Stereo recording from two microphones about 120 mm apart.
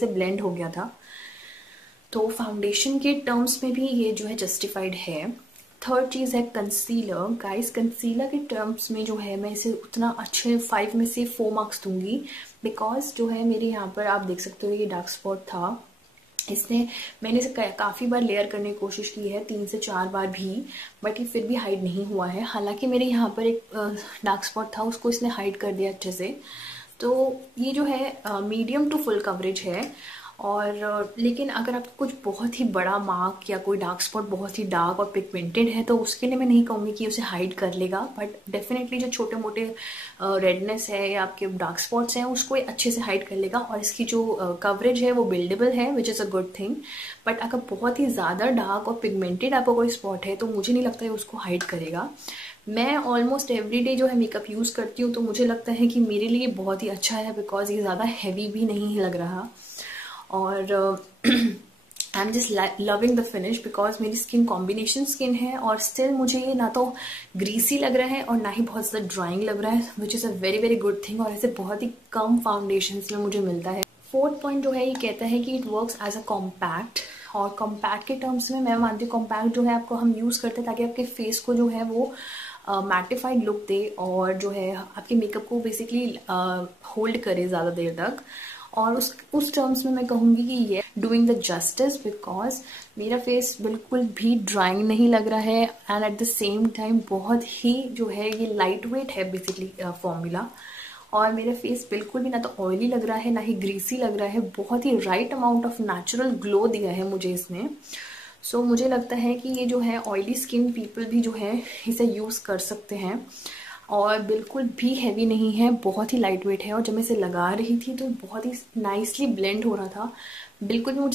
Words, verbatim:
से ब्लेंड हो गया था, तो फाउंडेशन के टर्म्स में भी ये जो है जस्टिफाइड है। थर्ड चीज़ है कंसीलर। गाइस कंसीलर के टर्म्स में जो है मैं इसे उतना अच्छे फाइव में से फोर मार्क्स दूंगी, बिकॉज जो है मेरे यहाँ पर आप देख सकते हो ये डार्क स्पॉट था, इसने मैंने इसे काफ़ी बार लेयर करने की कोशिश की है, तीन से चार बार भी, बट ये फिर भी हाइड नहीं हुआ है। हालांकि मेरे यहाँ पर एक डार्क स्पॉट था, उसको इसने हाइड कर दिया अच्छे से। तो ये जो है मीडियम टू फुल कवरेज है। और लेकिन अगर आपको कुछ बहुत ही बड़ा मार्क या कोई डार्क स्पॉट बहुत ही डार्क और पिगमेंटेड है तो उसके लिए मैं नहीं कहूँगी कि उसे हाइड कर लेगा, बट डेफिनेटली जो छोटे मोटे रेडनेस है या आपके डार्क स्पॉट्स हैं उसको अच्छे से हाइड कर लेगा। और इसकी जो कवरेज है वो बिल्डेबल है, which is a good thing. But अगर बहुत ही ज़्यादा डार्क और पिगमेंटेड आपका कोई स्पॉट है तो मुझे नहीं लगता है उसको हाइड करेगा। मैं ऑलमोस्ट एवरीडे जो है मेकअप यूज़ करती हूँ, तो मुझे लगता है कि मेरे लिए बहुत ही अच्छा है, बिकॉज ये ज़्यादा हैवी भी नहीं लग रहा। और I am just loving the finish, because मेरी स्किन कॉम्बिनेशन स्किन है और स्टिल मुझे ये ना तो ग्रीसी लग रहा है और ना ही बहुत ज़्यादा ड्राइंग लग रहा है, which is a very very good thing. और ऐसे बहुत ही कम फाउंडेशंस में मुझे मिलता है। फोर्थ पॉइंट जो है ये कहता है कि it works as a compact. और कॉम्पैक्ट के टर्म्स में मैं मानती हूँ कॉम्पैक्ट जो है आपको हम यूज़ करते हैं ताकि आपके फेस को जो है वो मैटिफाइड लुक दे और जो है आपके मेकअप को बेसिकली होल्ड करे ज़्यादा देर तक। और उस उस टर्म्स में मैं कहूँगी कि ये डूइंग द जस्टिस, बिकॉज मेरा फेस बिल्कुल भी ड्राइंग नहीं लग रहा है and at the same time बहुत ही जो है ये लाइट वेट है बेसिकली फॉर्मूला। और मेरा फेस बिल्कुल भी ना तो ऑयली लग रहा है ना ही ग्रीसी लग रहा है, बहुत ही right amount of natural glow दिया है मुझे इसने। सो so, मुझे लगता है कि ये जो है ऑयली स्किन पीपल भी जो है इसे यूज़ कर सकते हैं और बिल्कुल भी हैवी नहीं है, बहुत ही लाइट वेट है। और जब मैं इसे लगा रही थी तो बहुत ही नाइसली ब्लेंड हो रहा था, बिल्कुल भी मुझे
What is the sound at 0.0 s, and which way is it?
A woman's voice, 10° right (ahead or behind).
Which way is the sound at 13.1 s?
25° right (ahead or behind).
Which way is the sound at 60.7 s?
15° right (ahead or behind).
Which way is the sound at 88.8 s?
20° right (ahead or behind).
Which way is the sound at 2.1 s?
15° right (ahead or behind).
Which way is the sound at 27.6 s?
10° right (ahead or behind).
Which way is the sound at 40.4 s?
15° right (ahead or behind).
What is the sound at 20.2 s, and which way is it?
Speech, 20° right (ahead or behind).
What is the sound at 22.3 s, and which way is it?
Speech, 5° right (ahead or behind).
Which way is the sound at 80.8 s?
10° right (ahead or behind).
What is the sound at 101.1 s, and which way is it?
Speech, 20° right (ahead or behind).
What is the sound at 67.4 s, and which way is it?
A woman's voice, 10° right (ahead or behind).